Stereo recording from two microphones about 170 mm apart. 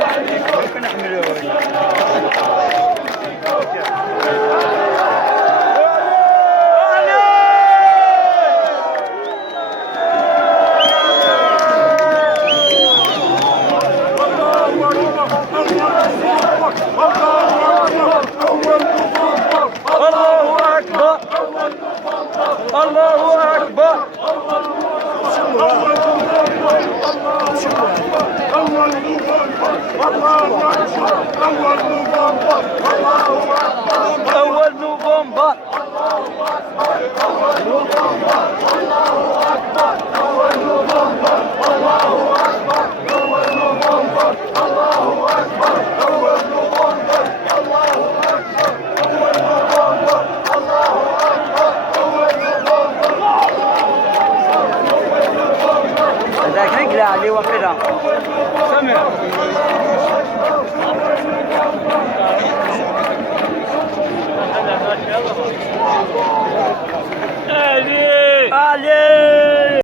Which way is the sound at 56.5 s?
Centre (ahead or behind).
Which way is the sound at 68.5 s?
10° right (ahead or behind).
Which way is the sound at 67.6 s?
35° right (ahead or behind).